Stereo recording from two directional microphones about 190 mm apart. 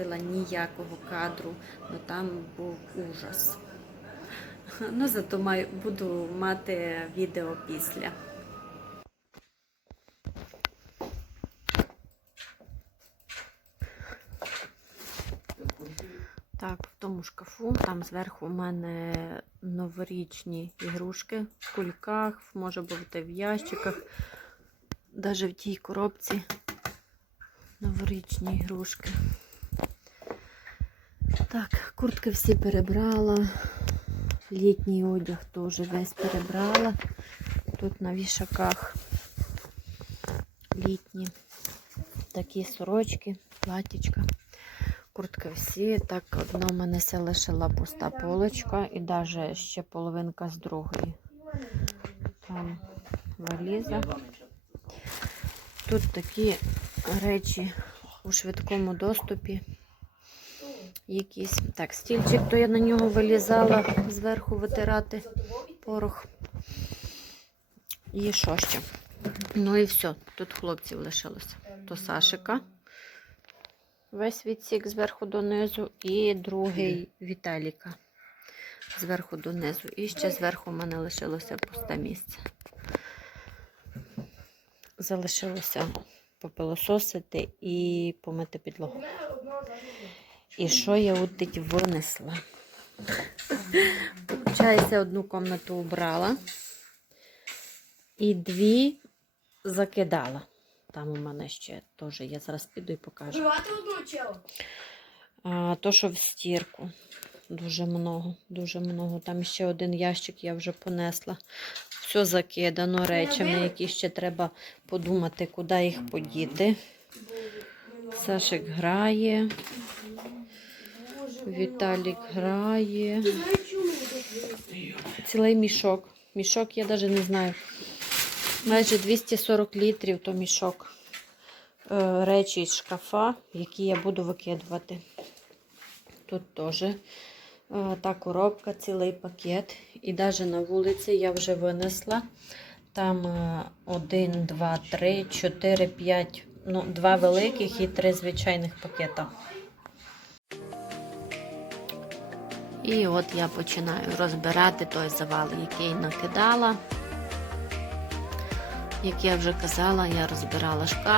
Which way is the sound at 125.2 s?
5° left (ahead or behind).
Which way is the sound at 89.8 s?
Centre (ahead or behind).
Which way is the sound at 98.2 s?
5° left (ahead or behind).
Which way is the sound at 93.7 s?
20° right (ahead or behind).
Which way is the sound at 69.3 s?
Centre (ahead or behind).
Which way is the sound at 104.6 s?
5° left (ahead or behind).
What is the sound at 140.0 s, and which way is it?
Speech, centre (ahead or behind).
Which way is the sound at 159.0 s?
15° right (ahead or behind).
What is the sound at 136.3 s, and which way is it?
Speech, centre (ahead or behind).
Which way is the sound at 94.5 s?
15° right (ahead or behind).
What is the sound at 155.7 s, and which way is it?
Music, 20° right (ahead or behind).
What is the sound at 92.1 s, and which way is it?
Dog, 20° right (ahead or behind).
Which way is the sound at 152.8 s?
15° right (ahead or behind).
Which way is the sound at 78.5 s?
5° left (ahead or behind).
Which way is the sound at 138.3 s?
5° right (ahead or behind).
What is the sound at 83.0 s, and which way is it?
Sniff, centre (ahead or behind).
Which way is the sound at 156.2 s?
20° right (ahead or behind).